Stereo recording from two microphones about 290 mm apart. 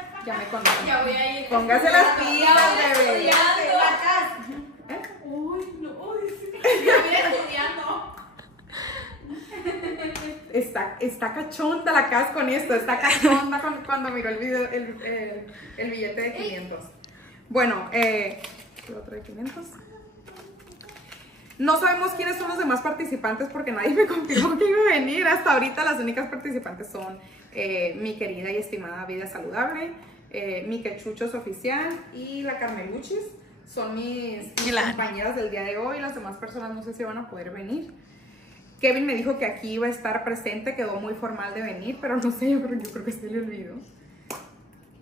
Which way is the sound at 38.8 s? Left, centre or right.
Centre.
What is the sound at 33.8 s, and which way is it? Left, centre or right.
A woman's voice, left.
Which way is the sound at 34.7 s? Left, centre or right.
Centre.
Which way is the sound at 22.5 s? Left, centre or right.
Centre.